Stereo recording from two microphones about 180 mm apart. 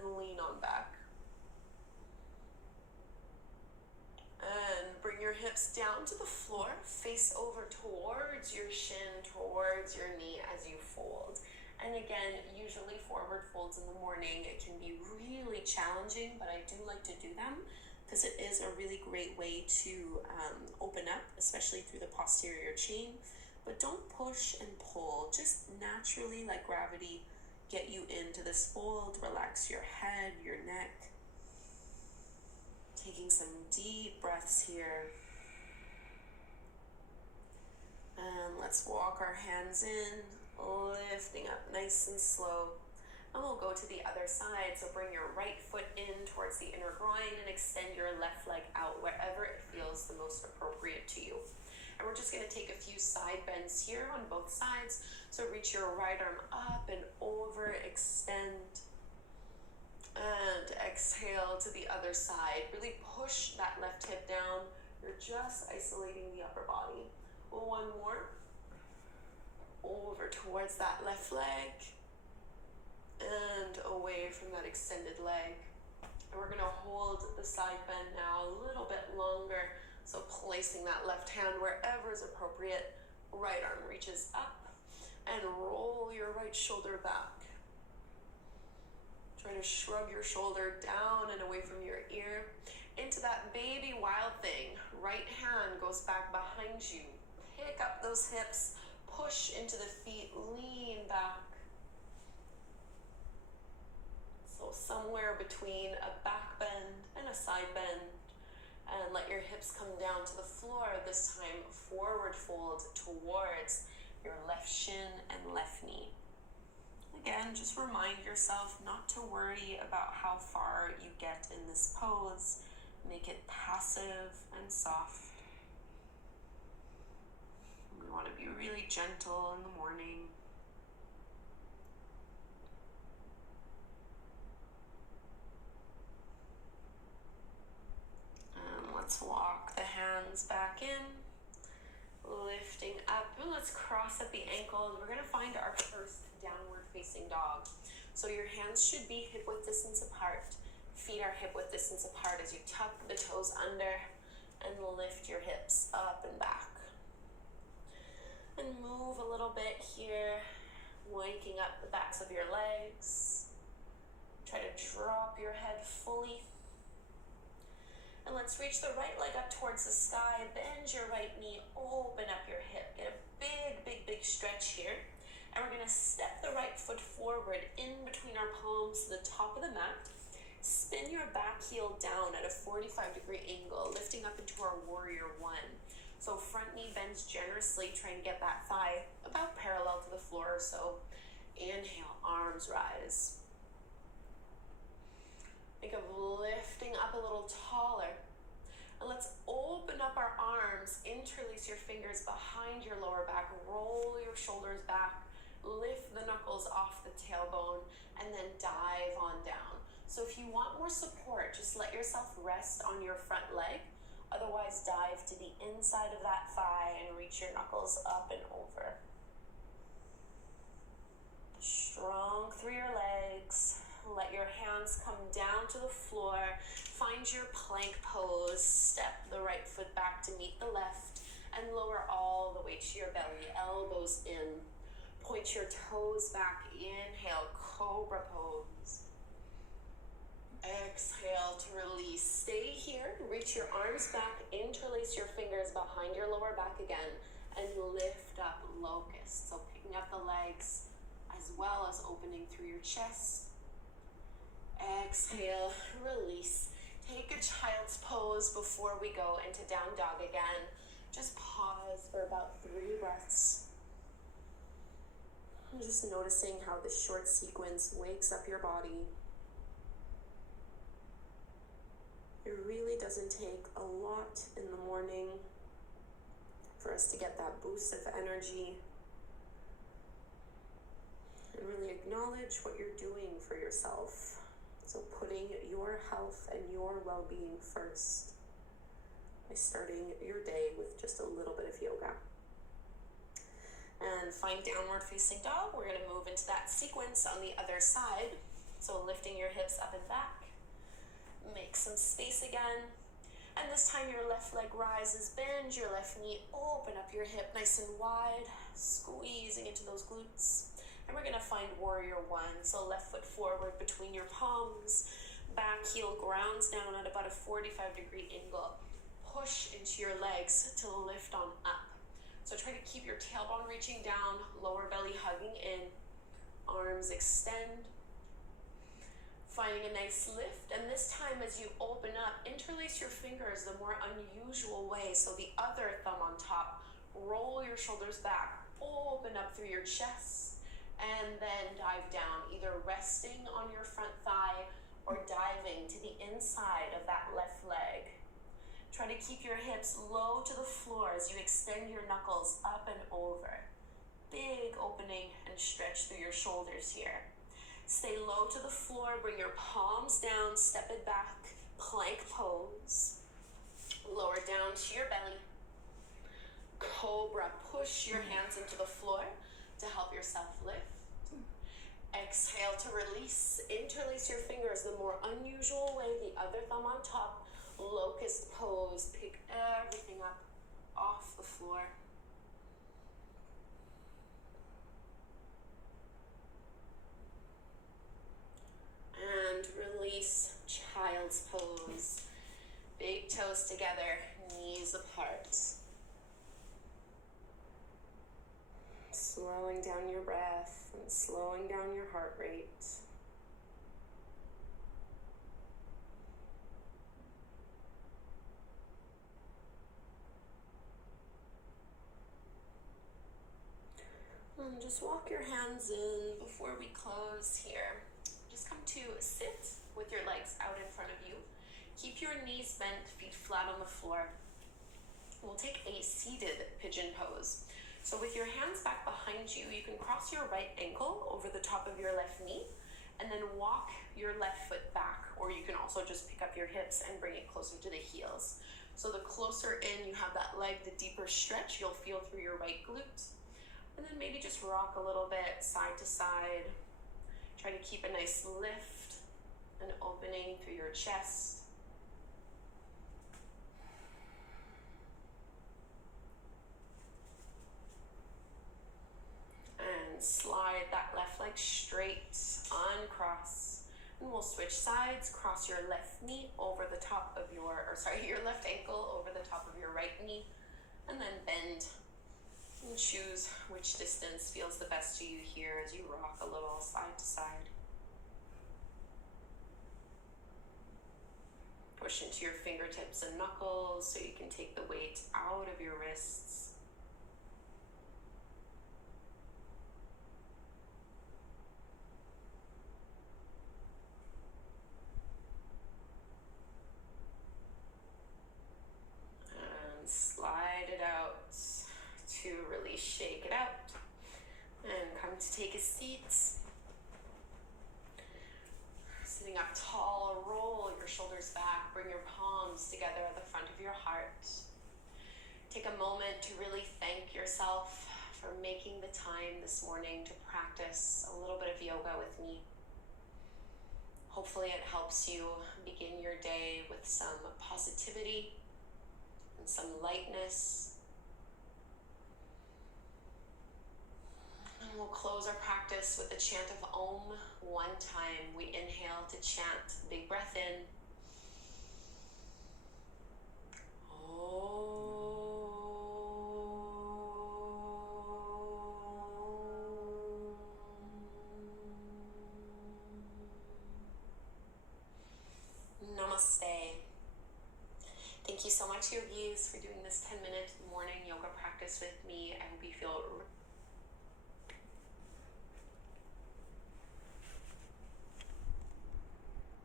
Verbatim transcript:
Lean on back. And bring your hips down to the floor, face over towards your shin, towards your knee as you fold. And again, usually forward folds in the morning, it can be really challenging, but I do like to do them because it is a really great way to um, open up, especially through the posterior chain. But don't push and pull, just naturally let gravity get you into this fold. Relax your head, your neck. Taking some deep breaths here. And let's walk our hands in, lifting up nice and slow. And we'll go to the other side. So bring your right foot in towards the inner groin and extend your left leg out wherever it feels the most appropriate to you. And we're just going to take a few side bends here on both sides. So reach your right arm up and over, extend. And exhale to the other side. Really push that left hip down. You're just isolating the upper body. One more. Over towards that left leg. And away from that extended leg. And we're going to hold the side bend now a little bit longer. So placing that left hand wherever is appropriate. Right arm reaches up. And roll your right shoulder back. Try to shrug your shoulder down and away from your ear. Into that baby wild thing. Right hand goes back behind you. Pick up those hips. Push into the feet. Lean back. So somewhere between a back bend and a side bend. And let your hips come down to the floor. This time forward fold towards your left shin and left knee. Again, just remind yourself not to worry about how far you get in this pose. Make it passive and soft. We want to be really gentle in the morning. And let's walk the hands back in. Lifting up, and let's cross at the ankles. We're going to find our first downward facing dog. So your hands should be hip width distance apart. Feet are hip width distance apart as you tuck the toes under and lift your hips up and back. And move a little bit here, waking up the backs of your legs. Try to drop your head fully. And let's reach the right leg up towards the sky. Bend your right knee, open up your hip. Get a big, big, big stretch here. And we're going to step the right foot forward in between our palms to the top of the mat. Spin your back heel down at a forty-five degree angle, lifting up into our warrior one. So front knee bends generously, trying to get that thigh about parallel to the floor. So inhale, arms rise. Think of lifting up a little taller. And let's open up our arms, interlace your fingers behind your lower back, roll your shoulders back, lift the knuckles off the tailbone, and then dive on down. So if you want more support, just let yourself rest on your front leg. Otherwise, dive to the inside of that thigh and reach your knuckles up and over. Strong through your legs. Let your hands come down to the floor. Find your plank pose. Step the right foot back to meet the left and lower all the way to your belly. Elbows in. Point your toes back. Inhale, cobra pose. Exhale to release. Stay here. Reach your arms back. Interlace your fingers behind your lower back again and lift up locust. So picking up the legs as well as opening through your chest. Exhale, release. Take a child's pose before we go into down dog again. Just pause for about three breaths. I'm just noticing how this short sequence wakes up your body. It really doesn't take a lot in the morning for us to get that boost of energy. And really acknowledge what you're doing for yourself. So putting your health and your well-being first. by starting your day with just a little bit of yoga. And find downward facing dog. We're going to move into that sequence on the other side. So lifting your hips up and back. Make some space again. And this time your left leg rises, bend your left knee, open up your hip nice and wide, squeezing into those glutes. And we're going to find warrior one. So left foot forward between your palms, back heel grounds down at about a forty-five degree angle. Push into your legs to lift on up. So try to keep your tailbone reaching down, lower belly hugging in, arms extend. Finding a nice lift, and this time as you open up, interlace your fingers the more unusual way. So the other thumb on top, roll your shoulders back, open up through your chest, and then dive down, either resting on your front thigh or diving to the inside of that left leg. Try to keep your hips low to the floor as you extend your knuckles up and over. Big opening and stretch through your shoulders here. Stay low to the floor, bring your palms down, step it back, plank pose. Lower down to your belly. Cobra, push your hands into the floor to help yourself lift. Exhale to release, interlace your fingers the more unusual way, the other thumb on top, locust pose, pick everything up off the floor. And release, child's pose. Big toes together, knees apart. Slowing down your breath and slowing down your heart rate. And just walk your hands in before we close here. Just come to sit with your legs out in front of you. Keep your knees bent, feet flat on the floor. We'll take a seated pigeon pose. So with your hands back behind you, you can cross your right ankle over the top of your left knee and then walk your left foot back, or you can also just pick up your hips and bring it closer to the heels. So the closer in you have that leg, the deeper stretch you'll feel through your right glute. And then maybe just rock a little bit side to side. Try to keep a nice lift and opening through your chest. And slide that left leg straight, uncross. And we'll switch sides, cross your left knee over the top of your, or sorry, your left ankle over the top of your right knee. And then bend. And choose which distance feels the best to you here as you rock a little side to side. Push into your fingertips and knuckles so you can take the weight out of your wrists. And slide it out. To release, shake it out, and come to take a seat. Sitting up tall, roll your shoulders back, bring your palms together at the front of your heart. Take a moment to really thank yourself for making the time this morning to practice a little bit of yoga with me. Hopefully it helps you begin your day with some positivity and some lightness. And we'll close our practice with a chant of Om one time. We inhale to chant. Big breath in. Om. Namaste. Thank you so much, yogis, for doing this ten minute morning yoga practice with me. I hope you feel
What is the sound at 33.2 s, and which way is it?
A woman's voice, 30° right (ahead or behind).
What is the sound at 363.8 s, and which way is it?
A woman's voice, 30° right (ahead or behind).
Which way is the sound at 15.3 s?
30° right (ahead or behind).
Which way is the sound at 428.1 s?
30° right (ahead or behind).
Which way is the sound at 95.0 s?
30° right (ahead or behind).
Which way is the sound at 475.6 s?
30° right (ahead or behind).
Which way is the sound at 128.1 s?
30° right (ahead or behind).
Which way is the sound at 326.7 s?
30° right (ahead or behind).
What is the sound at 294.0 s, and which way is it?
A woman's voice, 30° right (ahead or behind).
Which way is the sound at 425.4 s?
30° right (ahead or behind).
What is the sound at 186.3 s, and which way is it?
A woman's voice, 30° right (ahead or behind).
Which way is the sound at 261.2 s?
30° right (ahead or behind).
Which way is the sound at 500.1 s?
30° right (ahead or behind).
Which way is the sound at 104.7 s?
30° right (ahead or behind).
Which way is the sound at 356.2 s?
30° right (ahead or behind).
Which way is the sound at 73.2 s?
30° right (ahead or behind).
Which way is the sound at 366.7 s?
30° right (ahead or behind).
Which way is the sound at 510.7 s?
30° right (ahead or behind).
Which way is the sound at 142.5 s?
30° right (ahead or behind).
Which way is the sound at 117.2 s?
30° right (ahead or behind).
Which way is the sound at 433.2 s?
30° right (ahead or behind).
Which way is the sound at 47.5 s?
30° right (ahead or behind).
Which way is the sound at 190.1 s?
30° right (ahead or behind).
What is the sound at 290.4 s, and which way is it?
A woman's voice, 30° right (ahead or behind).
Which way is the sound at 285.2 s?
30° right (ahead or behind).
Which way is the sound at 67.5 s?
30° right (ahead or behind).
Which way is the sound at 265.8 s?
30° right (ahead or behind).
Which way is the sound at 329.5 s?
30° right (ahead or behind).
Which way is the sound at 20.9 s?
30° right (ahead or behind).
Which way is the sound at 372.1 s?
30° right (ahead or behind).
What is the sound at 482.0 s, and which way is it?
A woman's voice, 30° right (ahead or behind).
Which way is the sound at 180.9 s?
30° right (ahead or behind).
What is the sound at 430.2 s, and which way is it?
Speech, 30° right (ahead or behind).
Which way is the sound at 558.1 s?
30° right (ahead or behind).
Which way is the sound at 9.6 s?
30° right (ahead or behind).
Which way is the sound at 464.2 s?
30° right (ahead or behind).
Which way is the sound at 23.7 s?
30° right (ahead or behind).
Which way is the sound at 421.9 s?
30° right (ahead or behind).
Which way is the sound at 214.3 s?
30° right (ahead or behind).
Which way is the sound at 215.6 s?
30° right (ahead or behind).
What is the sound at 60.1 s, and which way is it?
A woman's voice, 30° right (ahead or behind).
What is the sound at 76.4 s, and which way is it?
A woman's voice, 30° right (ahead or behind).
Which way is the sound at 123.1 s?
30° right (ahead or behind).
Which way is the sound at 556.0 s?
30° right (ahead or behind).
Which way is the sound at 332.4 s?
30° right (ahead or behind).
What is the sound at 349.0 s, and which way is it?
A woman's voice, 30° right (ahead or behind).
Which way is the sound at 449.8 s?
30° right (ahead or behind).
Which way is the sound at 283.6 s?
30° right (ahead or behind).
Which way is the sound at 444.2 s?
30° right (ahead or behind).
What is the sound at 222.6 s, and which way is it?
A woman's voice, 30° right (ahead or behind).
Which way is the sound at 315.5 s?
30° right (ahead or behind).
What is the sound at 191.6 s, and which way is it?
A woman's voice, 30° right (ahead or behind).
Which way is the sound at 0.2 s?
30° right (ahead or behind).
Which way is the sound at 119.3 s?
30° right (ahead or behind).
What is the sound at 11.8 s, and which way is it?
Speech, 30° right (ahead or behind).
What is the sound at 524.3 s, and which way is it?
A woman's voice, 30° right (ahead or behind).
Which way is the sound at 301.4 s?
30° right (ahead or behind).